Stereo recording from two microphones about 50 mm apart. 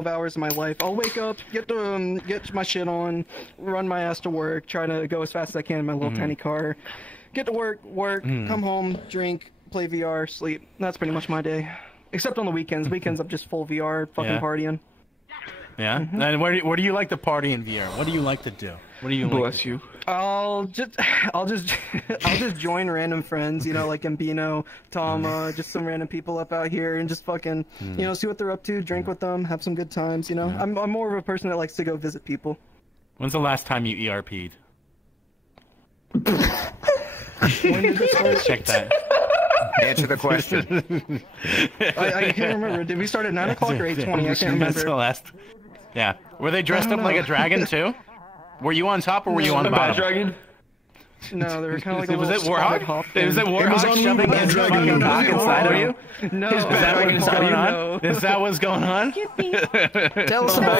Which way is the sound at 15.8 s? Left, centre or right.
Left.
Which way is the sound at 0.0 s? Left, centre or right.
Centre.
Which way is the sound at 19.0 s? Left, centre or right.
Centre.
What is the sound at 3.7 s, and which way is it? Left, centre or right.
Speech, centre.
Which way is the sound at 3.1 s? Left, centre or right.
Left.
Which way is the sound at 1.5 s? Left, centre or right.
Left.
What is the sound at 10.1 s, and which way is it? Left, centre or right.
Speech, left.